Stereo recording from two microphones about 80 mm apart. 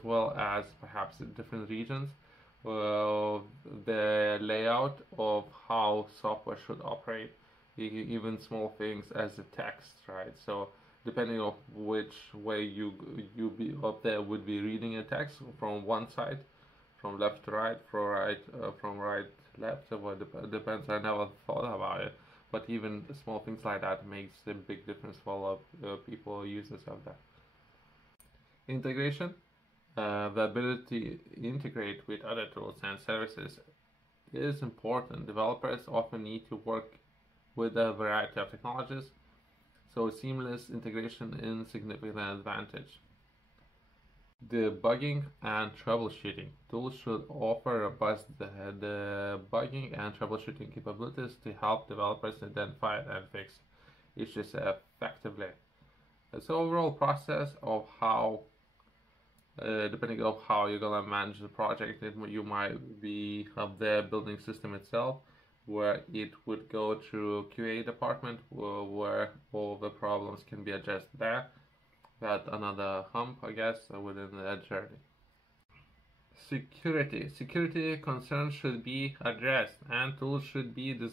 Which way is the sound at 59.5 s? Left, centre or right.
Centre.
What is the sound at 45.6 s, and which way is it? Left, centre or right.
Speech, centre.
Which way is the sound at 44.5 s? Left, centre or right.
Centre.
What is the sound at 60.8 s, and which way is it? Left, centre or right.
Speech, centre.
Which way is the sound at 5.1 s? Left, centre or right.
Centre.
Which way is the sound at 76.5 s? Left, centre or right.
Centre.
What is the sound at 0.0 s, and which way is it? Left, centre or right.
Speech, centre.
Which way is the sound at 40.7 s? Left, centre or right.
Centre.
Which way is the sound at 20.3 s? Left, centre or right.
Centre.